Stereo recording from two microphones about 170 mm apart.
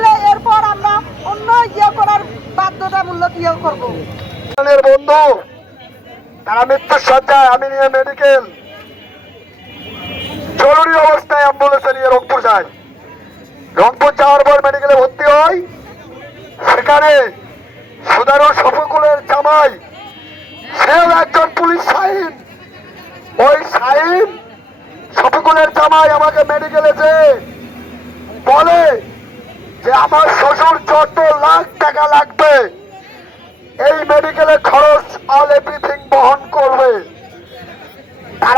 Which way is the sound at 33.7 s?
5° left (ahead or behind).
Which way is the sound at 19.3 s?
10° left (ahead or behind).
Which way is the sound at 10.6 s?
5° left (ahead or behind).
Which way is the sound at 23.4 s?
10° left (ahead or behind).